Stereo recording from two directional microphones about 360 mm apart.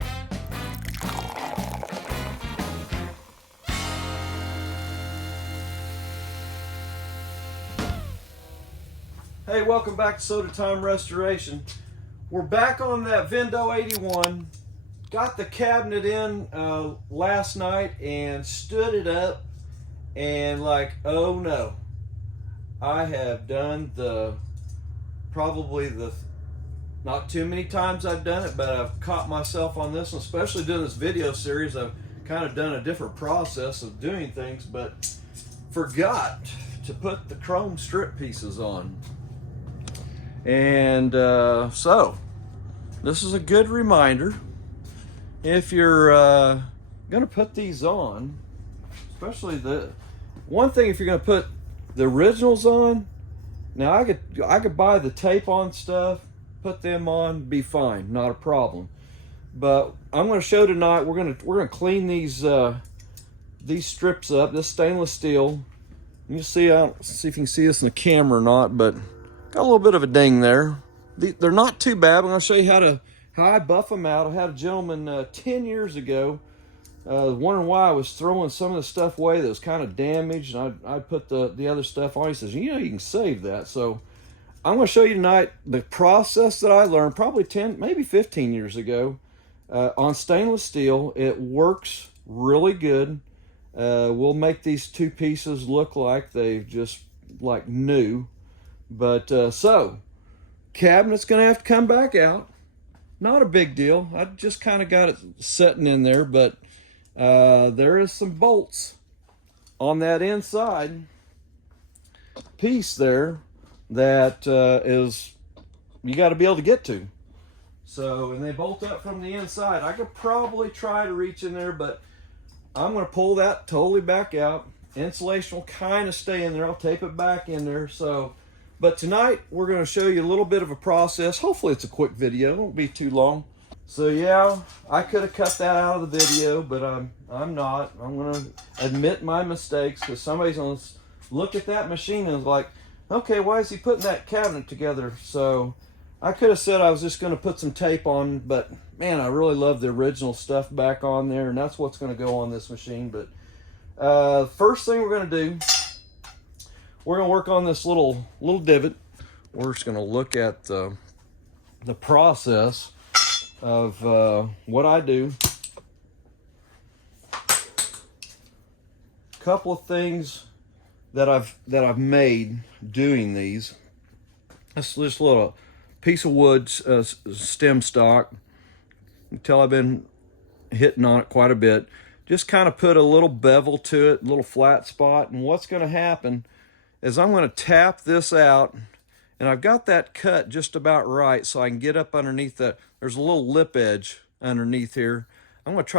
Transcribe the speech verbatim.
Hey, welcome back to Soda Time Restoration. We're back on that Vendo eighty-one. Got the cabinet in uh, last night and stood it up, and like, oh no, I have done the probably the not too many times I've done it, but I've caught myself on this one, especially doing this video series. I've kind of done a different process of doing things, but forgot to put the chrome strip pieces on. And uh, so this is a good reminder. If you're uh, gonna put these on, especially the one thing, if you're gonna put the originals on, now I could I could buy the tape on stuff, put them on, be fine, not a problem. But I'm gonna show tonight. We're gonna we're gonna clean these uh, these strips up. This stainless steel. You can see I don't see if you can see this in the camera or not, but got a little bit of a ding there. They're not too bad. I'm going to show you how to how I buff them out. I had a gentleman uh, ten years ago uh, wondering why I was throwing some of the stuff away that was kind of damaged, and I I put the the other stuff on. He says, you know, you can save that. So I'm going to show you tonight the process that I learned probably ten, maybe fifteen years ago uh, on stainless steel. It works really good. Uh, we'll make these two pieces look like they've just like new. But uh, so, cabinet's gonna have to come back out. Not a big deal. I just kind of got it sitting in there, but uh, there is some bolts on that inside piece there that uh, is you got to be able to get to. So, and they bolt up from the inside. I could probably try to reach in there, but I'm gonna pull that totally back out. Insulation will kind of stay in there. I'll tape it back in there. So. But tonight, we're going to show you a little bit of a process. Hopefully it's a quick video. It won't be too long. So yeah, I could have cut that out of the video, but I'm, I'm not. I'm going to admit my mistakes, because somebody's going to look at that machine and is like, okay, why is he putting that cabinet together? So I could have said I was just going to put some tape on, but man, I really love the original stuff back on there, and that's what's going to go on this machine. But uh, first thing we're going to do, we're going to work on this little little divot. We're just going to look at the, the process of uh, what I do. Couple of things that I've that I've made doing these. This this little piece of wood uh, stem stock. You can tell I've been hitting on it quite a bit. Just kind of put a little bevel to it, a little flat spot, and what's going to happen is I'm going to tap this out, and I've got that cut just about right so I can get up underneath that. There's a little lip edge underneath here. I'm going to try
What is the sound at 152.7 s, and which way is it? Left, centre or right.
Speech, centre.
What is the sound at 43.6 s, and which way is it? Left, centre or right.
Speech, centre.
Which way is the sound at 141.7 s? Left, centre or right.
Centre.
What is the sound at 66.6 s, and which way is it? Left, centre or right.
Speech, right.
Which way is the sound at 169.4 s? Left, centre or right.
Centre.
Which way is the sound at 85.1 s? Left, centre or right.
Right.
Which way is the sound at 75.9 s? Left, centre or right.
Centre.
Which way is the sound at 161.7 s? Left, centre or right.
Left.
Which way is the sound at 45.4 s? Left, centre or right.
Left.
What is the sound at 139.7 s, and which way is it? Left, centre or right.
Speech, centre.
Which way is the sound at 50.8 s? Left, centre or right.
Centre.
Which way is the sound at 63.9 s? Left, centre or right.
Right.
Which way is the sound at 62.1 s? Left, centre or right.
Right.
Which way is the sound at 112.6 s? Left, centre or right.
Centre.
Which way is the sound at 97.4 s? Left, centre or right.
Right.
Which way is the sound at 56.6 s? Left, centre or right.
Centre.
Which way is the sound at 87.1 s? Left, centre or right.
Right.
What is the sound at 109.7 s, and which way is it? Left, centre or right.
Speech, centre.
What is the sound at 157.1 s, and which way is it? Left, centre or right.
Speech, centre.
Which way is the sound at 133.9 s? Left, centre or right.
Centre.